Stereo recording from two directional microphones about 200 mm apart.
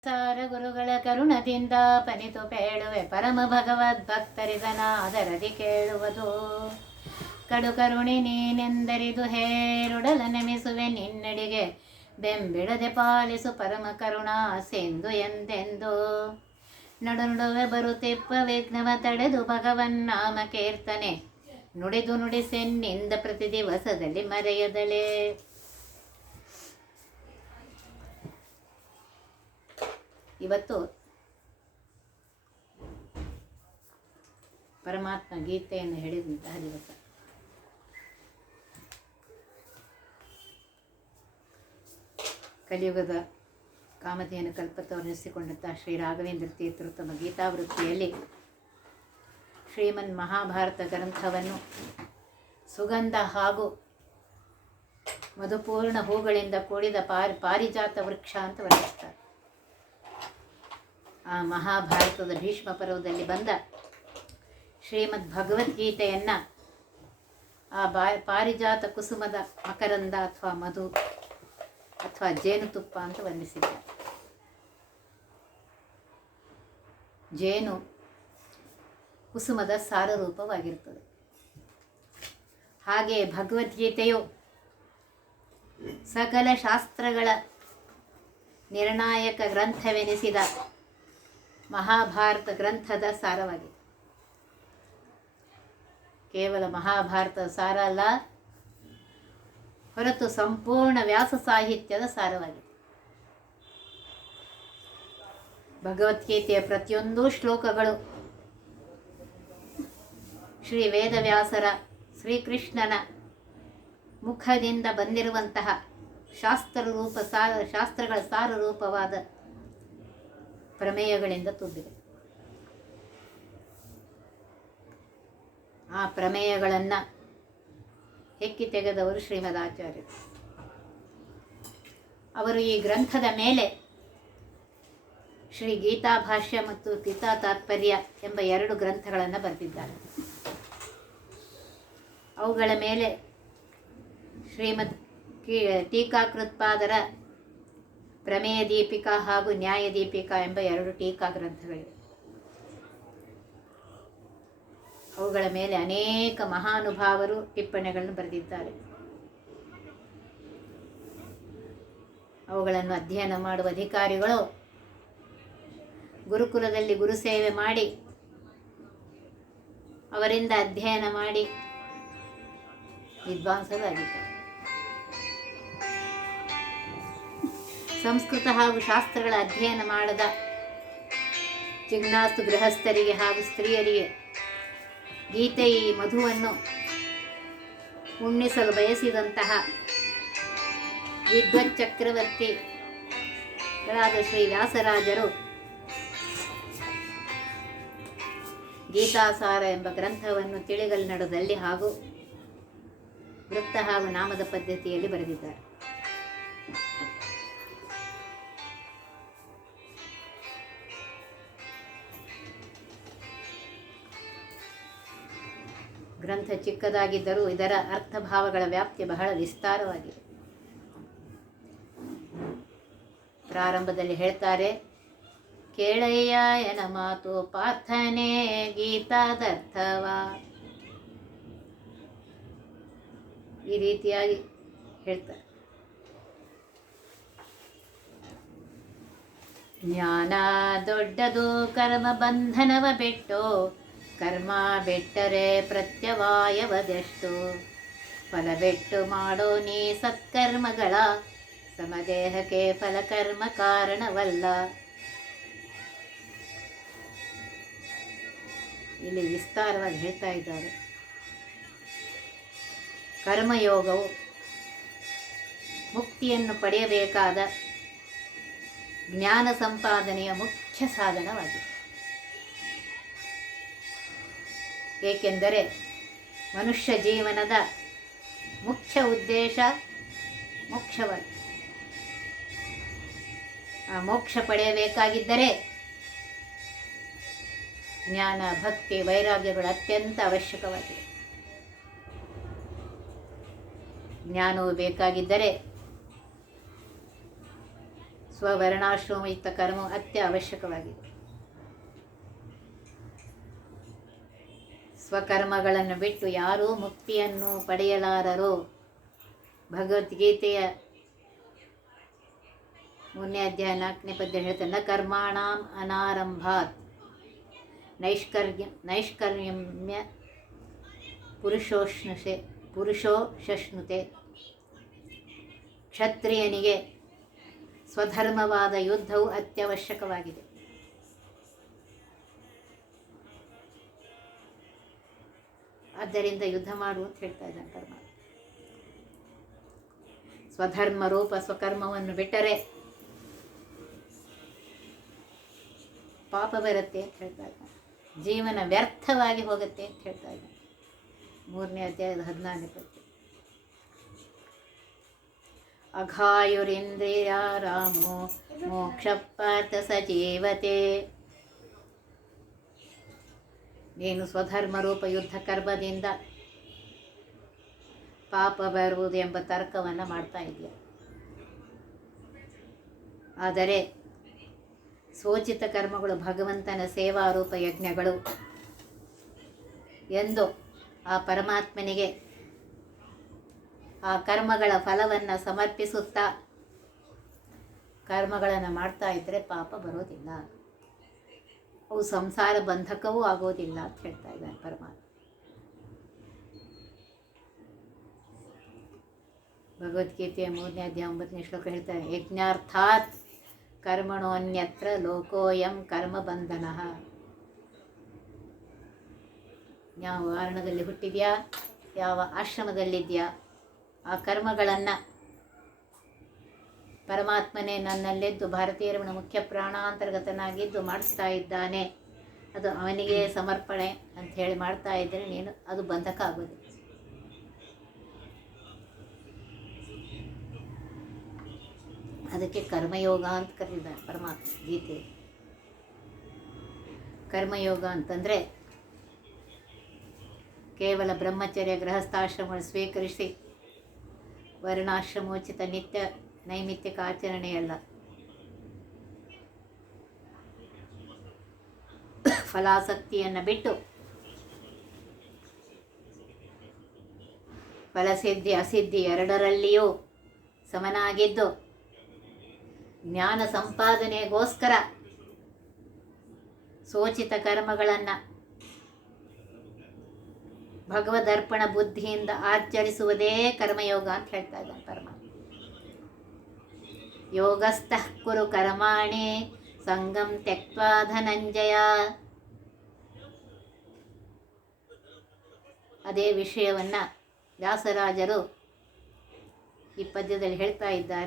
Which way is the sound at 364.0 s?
Centre (ahead or behind).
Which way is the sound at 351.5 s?
Centre (ahead or behind).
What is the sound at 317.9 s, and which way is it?
Speech, centre (ahead or behind).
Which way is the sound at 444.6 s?
Centre (ahead or behind).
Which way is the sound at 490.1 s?
Centre (ahead or behind).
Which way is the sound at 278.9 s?
5° right (ahead or behind).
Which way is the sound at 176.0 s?
20° left (ahead or behind).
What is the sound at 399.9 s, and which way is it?
A woman's voice, centre (ahead or behind).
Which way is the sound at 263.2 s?
Centre (ahead or behind).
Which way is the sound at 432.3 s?
Centre (ahead or behind).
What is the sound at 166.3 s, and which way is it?
A woman's voice, centre (ahead or behind).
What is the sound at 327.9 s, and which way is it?
A woman's voice, centre (ahead or behind).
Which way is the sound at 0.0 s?
Centre (ahead or behind).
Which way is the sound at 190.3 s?
35° left (ahead or behind).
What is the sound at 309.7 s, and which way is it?
Speech, centre (ahead or behind).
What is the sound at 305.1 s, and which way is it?
Speech, centre (ahead or behind).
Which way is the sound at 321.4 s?
Centre (ahead or behind).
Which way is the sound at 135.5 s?
Centre (ahead or behind).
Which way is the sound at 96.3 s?
Centre (ahead or behind).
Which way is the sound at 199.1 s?
Centre (ahead or behind).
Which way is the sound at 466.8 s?
Centre (ahead or behind).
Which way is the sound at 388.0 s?
Centre (ahead or behind).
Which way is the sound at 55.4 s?
Centre (ahead or behind).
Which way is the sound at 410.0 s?
Centre (ahead or behind).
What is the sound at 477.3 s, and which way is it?
A woman's voice, centre (ahead or behind).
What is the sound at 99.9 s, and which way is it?
A woman's voice, centre (ahead or behind).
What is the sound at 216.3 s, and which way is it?
Speech, centre (ahead or behind).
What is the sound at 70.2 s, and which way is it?
A woman's voice, centre (ahead or behind).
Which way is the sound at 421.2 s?
Centre (ahead or behind).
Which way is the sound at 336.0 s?
Centre (ahead or behind).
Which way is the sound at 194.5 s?
Centre (ahead or behind).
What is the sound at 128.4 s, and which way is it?
A woman's voice, centre (ahead or behind).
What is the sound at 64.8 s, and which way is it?
Speech, centre (ahead or behind).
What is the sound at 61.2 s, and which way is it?
Speech, centre (ahead or behind).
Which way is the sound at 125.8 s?
Centre (ahead or behind).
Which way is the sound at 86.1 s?
Centre (ahead or behind).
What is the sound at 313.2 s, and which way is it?
Speech, centre (ahead or behind).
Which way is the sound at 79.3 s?
Centre (ahead or behind).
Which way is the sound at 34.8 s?
Centre (ahead or behind).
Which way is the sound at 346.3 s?
Centre (ahead or behind).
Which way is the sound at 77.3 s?
Centre (ahead or behind).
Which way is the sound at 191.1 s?
25° left (ahead or behind).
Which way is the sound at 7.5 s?
Centre (ahead or behind).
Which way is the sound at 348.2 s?
Centre (ahead or behind).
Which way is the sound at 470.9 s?
Centre (ahead or behind).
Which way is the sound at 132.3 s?
Centre (ahead or behind).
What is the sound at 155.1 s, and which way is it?
Speech, centre (ahead or behind).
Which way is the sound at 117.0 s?
Centre (ahead or behind).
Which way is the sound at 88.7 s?
Centre (ahead or behind).